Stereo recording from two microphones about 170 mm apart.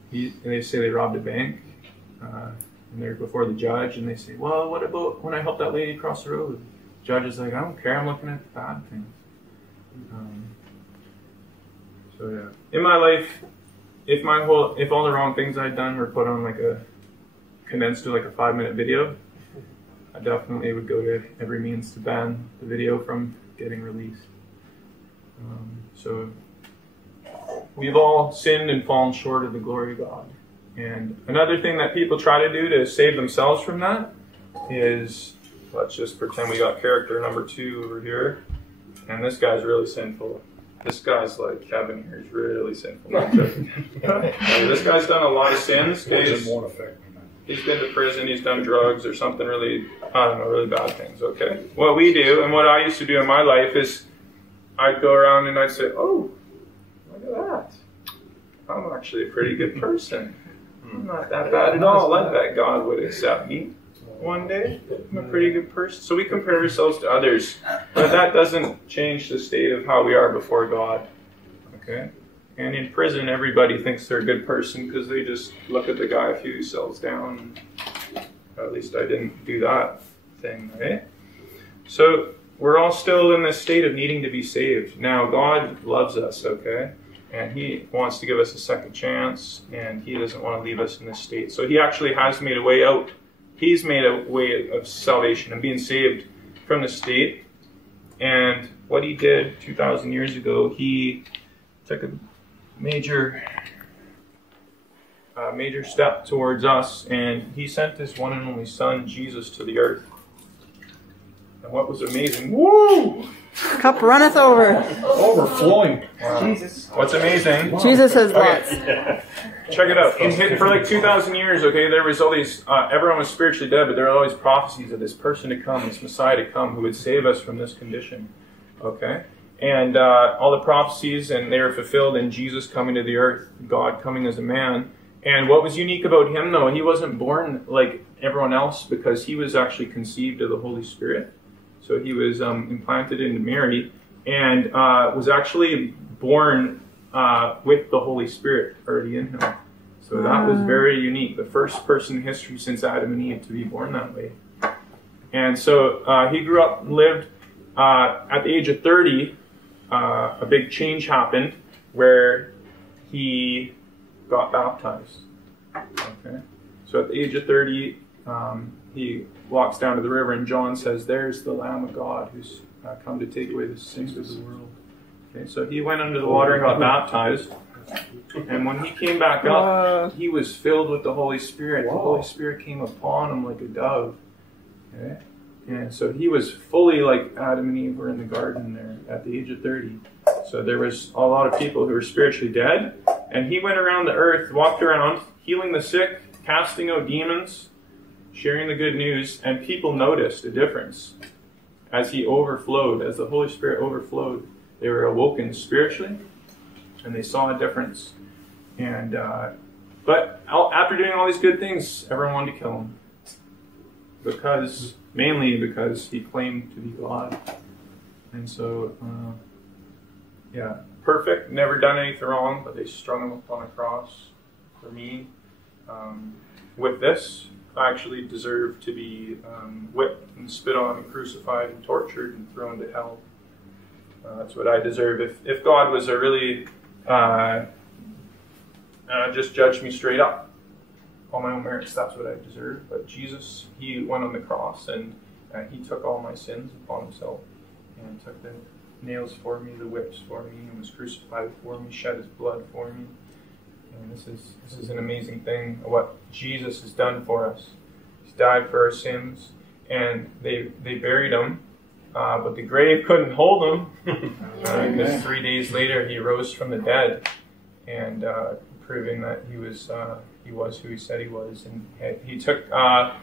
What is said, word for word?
he, they say they robbed a bank, uh, and they're before the judge, and they say, well, what about when I helped that lady cross the road? The judge is like, I don't care, I'm looking at the bad things. Um, so yeah, in my life, if my whole, if all the wrong things I'd done were put on like a, condensed to like a five minute video, I definitely would go to every means to ban the video from getting released. Um, so we've all sinned and fallen short of the glory of God. And another thing that people try to do to save themselves from that is, let's just pretend we got character number two over here, and this guy's really sinful. This guy's like Kevin here, he's really sinful. This guy's done a lot of sins. He's, he's been to prison, he's done drugs or something really, I don't know, really bad things, okay? What we do, and what I used to do in my life is, I'd go around and I'd say, oh, look at that. I'm actually a pretty good person. I'm not that bad at all. I bet God would accept me one day. I'm a pretty good person. So we compare ourselves to others. But that doesn't change the state of how we are before God. Okay? And in prison, everybody thinks they're a good person because they just look at the guy a few cells down. At least I didn't do that thing, right? So we're all still in this state of needing to be saved. Now, God loves us, okay? And He wants to give us a second chance, and He doesn't want to leave us in this state. So He actually has made a way out. He's made a way of salvation and being saved from the state. And what He did two thousand years ago, He took a major, uh, major step towards us, and He sent His one and only Son, Jesus, to the earth. And what was amazing, woo! Cup runneth over. Overflowing. Wow. Jesus. What's amazing? Jesus has lots. Okay. Check it out. In, for like two thousand years, okay, there was all these, uh, everyone was spiritually dead, but there were all these prophecies of this person to come, this Messiah to come, who would save us from this condition. Okay? And uh, all the prophecies, and they were fulfilled in Jesus coming to the earth, God coming as a man. And what was unique about Him, though, He wasn't born like everyone else, because He was actually conceived of the Holy Spirit. So He was um, implanted into Mary, and uh, was actually born uh, with the Holy Spirit already in Him. So that was very unique. The first person in history since Adam and Eve to be born that way. And so uh, He grew up and lived uh, at the age of thirty. Uh, a big change happened where He got baptized. Okay, so at the age of thirty, um, He walks down to the river, and John says, there's the Lamb of God who's uh, come to take away the sins of the world. Okay, so He went under the water and got baptized. And when He came back up, He was filled with the Holy Spirit. The Holy Spirit came upon Him like a dove. Okay? And so He was fully like Adam and Eve were in the garden there at the age of thirty. So there was a lot of people who were spiritually dead. And He went around the earth, walked around, healing the sick, casting out demons, sharing the good news, and people noticed a difference as He overflowed, as the Holy Spirit overflowed. They were awoken spiritually, and they saw a difference. And uh, but after doing all these good things, everyone wanted to kill Him, because mainly because He claimed to be God. And so, uh, yeah, perfect, never done anything wrong, but they strung Him up on a cross for me. Um, with this, I actually deserve to be um, whipped and spit on and crucified and tortured and thrown to hell. Uh, that's what I deserve. If if God was a really uh, uh, just judged me straight up on my own merits, that's what I deserve. But Jesus, He went on the cross, and uh, He took all my sins upon Himself, and took the nails for me, the whips for me, and was crucified for me, shed His blood for me. And this is this is an amazing thing, what Jesus has done for us. He's died for our sins, and they they buried Him, uh, but the grave couldn't hold Him, uh, because three days later He rose from the dead, and uh, proving that He was uh, He was who He said He was, and He took. Uh,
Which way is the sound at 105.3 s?
Centre (ahead or behind).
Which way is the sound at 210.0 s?
10° left (ahead or behind).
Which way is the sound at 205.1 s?
10° left (ahead or behind).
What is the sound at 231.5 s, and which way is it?
Speech, centre (ahead or behind).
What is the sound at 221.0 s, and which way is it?
Speech, 10° left (ahead or behind).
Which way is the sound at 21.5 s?
10° left (ahead or behind).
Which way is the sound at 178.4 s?
5° left (ahead or behind).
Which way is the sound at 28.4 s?
5° left (ahead or behind).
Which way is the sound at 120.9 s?
Centre (ahead or behind).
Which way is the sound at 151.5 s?
5° left (ahead or behind).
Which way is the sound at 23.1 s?
10° left (ahead or behind).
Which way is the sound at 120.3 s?
15° left (ahead or behind).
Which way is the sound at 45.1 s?
20° left (ahead or behind).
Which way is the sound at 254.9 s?
5° left (ahead or behind).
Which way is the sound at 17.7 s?
10° left (ahead or behind).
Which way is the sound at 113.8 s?
15° left (ahead or behind).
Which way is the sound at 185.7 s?
5° left (ahead or behind).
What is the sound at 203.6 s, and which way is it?
Speech, 10° left (ahead or behind).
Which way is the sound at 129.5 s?
5° left (ahead or behind).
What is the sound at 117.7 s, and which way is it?
A woman's voice, 20° left (ahead or behind).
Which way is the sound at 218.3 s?
10° left (ahead or behind).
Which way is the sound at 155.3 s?
5° left (ahead or behind).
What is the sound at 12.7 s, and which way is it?
Speech, 10° left (ahead or behind).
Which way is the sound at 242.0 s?
5° left (ahead or behind).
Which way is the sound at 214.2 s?
10° left (ahead or behind).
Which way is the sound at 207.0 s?
10° left (ahead or behind).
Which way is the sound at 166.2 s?
5° left (ahead or behind).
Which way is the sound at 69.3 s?
15° left (ahead or behind).